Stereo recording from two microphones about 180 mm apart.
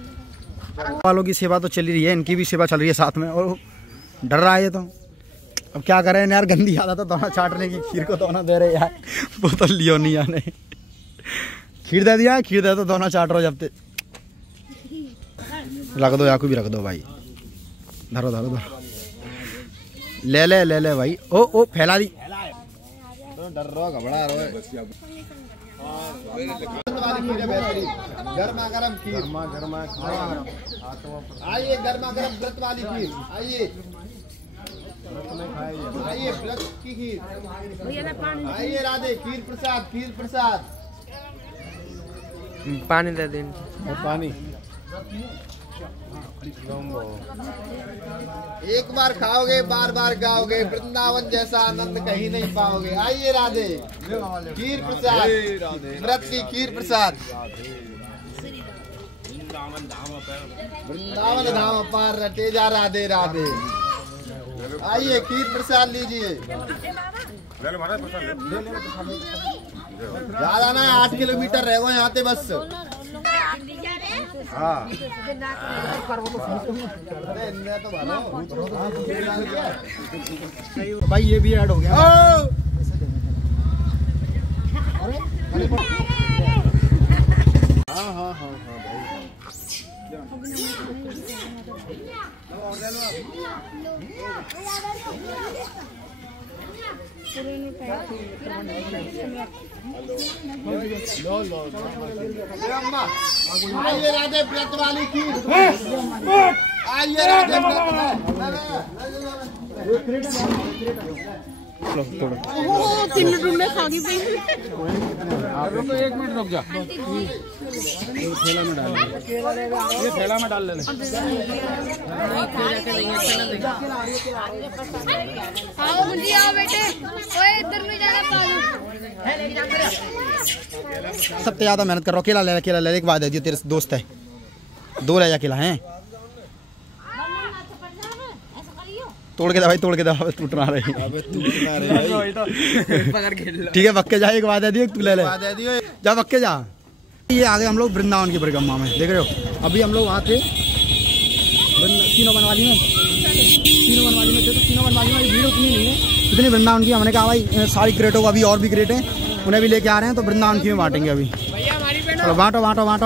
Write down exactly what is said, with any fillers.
वालों की सेवा तो चली रही है, इनकी भी सेवा चल रही है साथ में, और डर रहा है। तो अब क्या करें यार, गंदी आदत है दोना चाटने की। खीर को दोना दे रहे यार, बोतल लियो नहीं आने। खीर दे दिया, खीर दे तो दोना चाट रहो। जब तक रख दो, याकू भी रख दो भाई। धरो धरो धरो, ले ले ले ले भाई। ओ ओ फैला दी, डर रहा घबरा रहा है। गर्मा गर्म खीर, गर्मा गर्मा आइए, गर्मा गर्म व्रत वाली खीर आइए, आइए व्रत की खीर आइए। राधे खीर प्रसाद, खीर प्रसाद। पानी दे दें, पानी एक बार खाओगे बार बार गाओगे, वृंदावन जैसा आनंद कहीं नहीं पाओगे। आइए राधे खीर प्रसाद, व्रत की खीर प्रसाद। वृंदावन धाम पार रटे जा राधे राधे। आइए खीर प्रसाद लीजिए। ज्यादा ना, आठ किलोमीटर रह गए आते बस। हाँ भाई ये भी ऐड हो गया। हाँ हाँ हाँ हाँ आइए राधे व्रत वाली खीर, आइए राधे तीन रूम में खा गई। एक मिनट रुक जा, थैला में डाल, ये थैला में डाल लेने। आओ मुझे, आओ बेटे, ओए इधर नहीं जाना पानी। सबसे ज्यादा मेहनत कर रहा हूँ। केला ले, केला ले, एक बात है जी, तेरे दोस्त है, दो ले जा केला है। तोड़ के दे भाई, तोड़ के दे, टूट रहा है। ठीक है बक्के जा, एक बात है दी, तू ले ले जा बक्के जा। ये आ गए हम लोग वृंदावन की परिक्रमा में, देख रहे हो। अभी हम लोग वहाँ थे तीनों बनवाली में, तीनों बनवाली में थे, तो तीनों बनवाली में भीड़ उतनी नहीं है इतनी वृंदावन की। हमने कहा भाई सारी क्रेटों को, अभी और भी क्रेट हैं, उन्हें भी लेके आ रहे हैं, तो वृंदावन की में बांटेंगे अभी। चलो बांटो बांटो बांटो।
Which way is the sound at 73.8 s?
40° right (ahead or behind).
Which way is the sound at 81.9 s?
50° left (ahead or behind).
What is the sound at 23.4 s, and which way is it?
Speech, 50° left (ahead or behind).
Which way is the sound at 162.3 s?
10° left (ahead or behind).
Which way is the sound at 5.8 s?
10° right (ahead or behind).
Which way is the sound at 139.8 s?
5° left (ahead or behind).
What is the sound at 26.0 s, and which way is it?
Speech, 60° left (ahead or behind).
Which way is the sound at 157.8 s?
10° right (ahead or behind).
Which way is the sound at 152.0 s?
35° left (ahead or behind).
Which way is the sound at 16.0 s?
5° left (ahead or behind).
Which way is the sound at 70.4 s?
45° right (ahead or behind).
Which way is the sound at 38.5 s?
45° right (ahead or behind).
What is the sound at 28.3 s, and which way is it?
Speech, 50° right (ahead or behind).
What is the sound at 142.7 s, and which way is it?
Speech, 50° left (ahead or behind).